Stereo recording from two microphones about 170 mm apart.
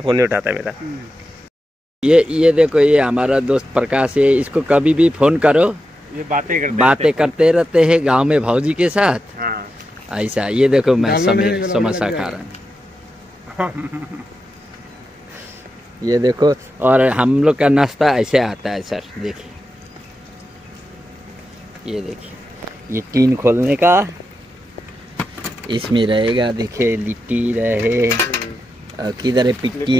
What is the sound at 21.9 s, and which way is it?
Speech, 5° right (ahead or behind).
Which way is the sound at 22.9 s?
15° right (ahead or behind).